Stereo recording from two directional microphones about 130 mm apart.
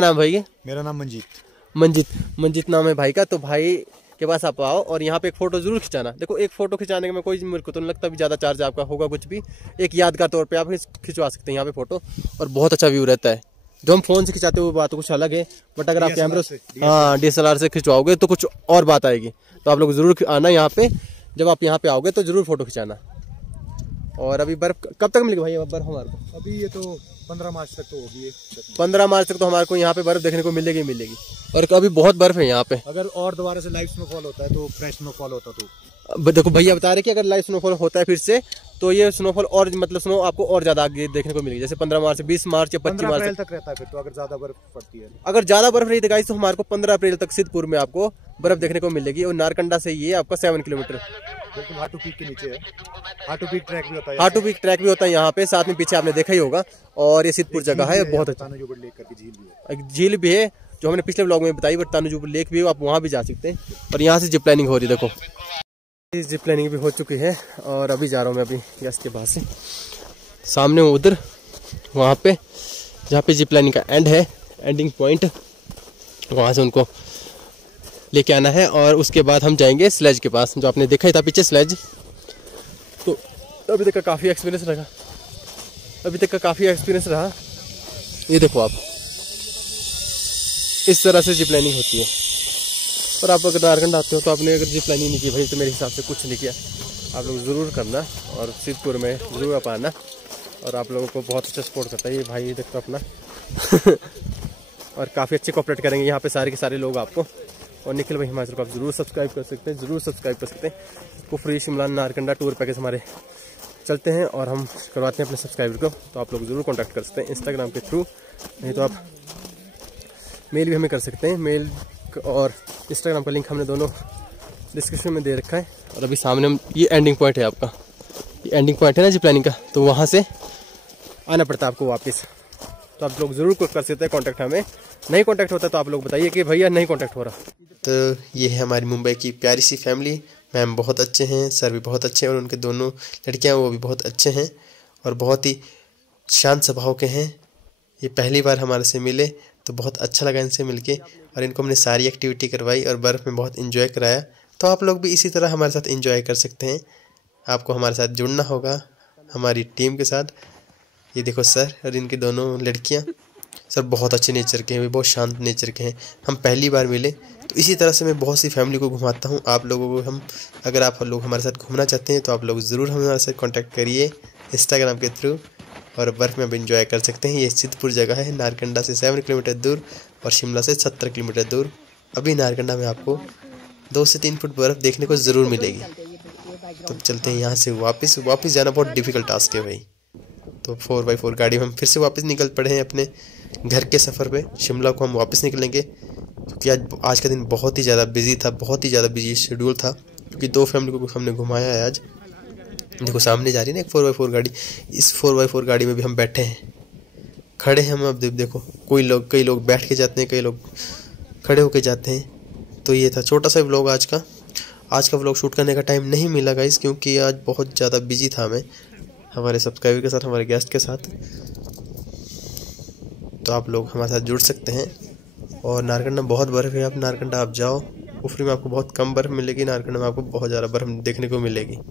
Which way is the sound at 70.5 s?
15° left (ahead or behind).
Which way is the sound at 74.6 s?
50° left (ahead or behind).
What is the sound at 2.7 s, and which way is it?
Speech, 25° right (ahead or behind).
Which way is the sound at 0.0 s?
5° left (ahead or behind).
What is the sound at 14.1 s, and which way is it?
A man's voice, 30° right (ahead or behind).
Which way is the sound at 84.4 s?
Centre (ahead or behind).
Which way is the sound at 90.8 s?
Centre (ahead or behind).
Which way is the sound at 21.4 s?
40° right (ahead or behind).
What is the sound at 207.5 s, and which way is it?
Speech, 20° left (ahead or behind).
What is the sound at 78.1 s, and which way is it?
Speech, 50° left (ahead or behind).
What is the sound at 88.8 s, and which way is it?
Squeal, 35° right (ahead or behind).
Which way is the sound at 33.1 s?
25° right (ahead or behind).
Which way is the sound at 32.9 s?
45° right (ahead or behind).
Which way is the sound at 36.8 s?
45° right (ahead or behind).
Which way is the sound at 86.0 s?
5° right (ahead or behind).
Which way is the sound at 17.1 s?
10° left (ahead or behind).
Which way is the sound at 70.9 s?
5° left (ahead or behind).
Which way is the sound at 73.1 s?
35° left (ahead or behind).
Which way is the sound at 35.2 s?
15° left (ahead or behind).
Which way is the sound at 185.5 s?
20° left (ahead or behind).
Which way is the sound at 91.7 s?
55° right (ahead or behind).